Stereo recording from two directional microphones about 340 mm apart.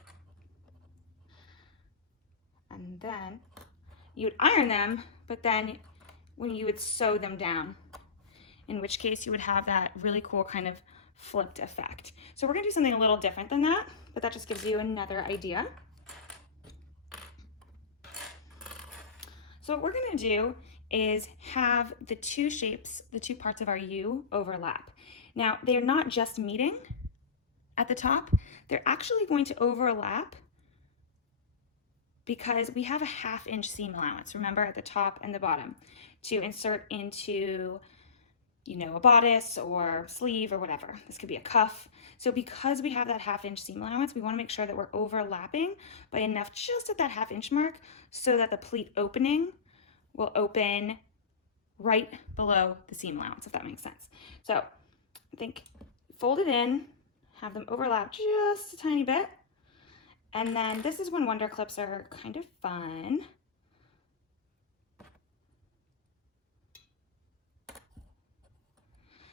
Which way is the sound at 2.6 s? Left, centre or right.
Centre.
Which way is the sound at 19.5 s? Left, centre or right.
Centre.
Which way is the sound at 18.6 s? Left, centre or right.
Centre.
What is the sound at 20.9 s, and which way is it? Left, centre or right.
A woman's voice, centre.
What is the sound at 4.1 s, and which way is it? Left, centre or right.
A woman's voice, centre.